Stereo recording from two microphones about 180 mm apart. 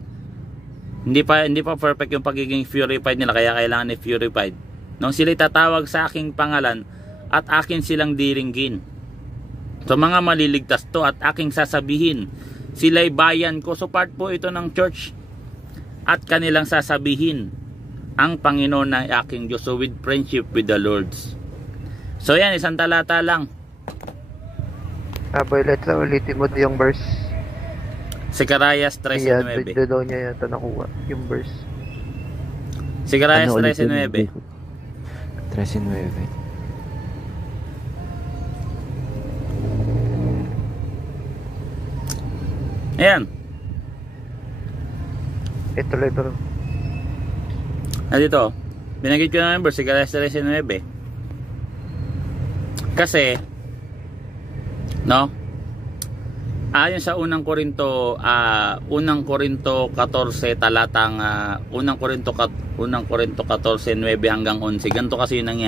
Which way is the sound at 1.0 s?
5° right (ahead or behind).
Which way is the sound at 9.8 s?
Centre (ahead or behind).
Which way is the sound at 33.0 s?
Centre (ahead or behind).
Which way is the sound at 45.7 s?
Centre (ahead or behind).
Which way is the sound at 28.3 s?
Centre (ahead or behind).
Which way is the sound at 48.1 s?
10° right (ahead or behind).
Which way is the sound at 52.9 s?
10° right (ahead or behind).